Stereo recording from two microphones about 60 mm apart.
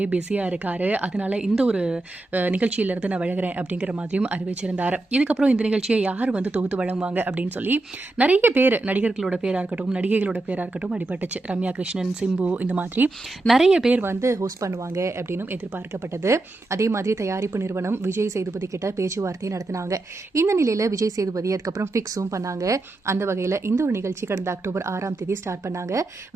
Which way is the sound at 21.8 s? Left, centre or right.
Right.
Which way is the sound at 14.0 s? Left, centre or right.
Right.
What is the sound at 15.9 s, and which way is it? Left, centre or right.
A woman's voice, right.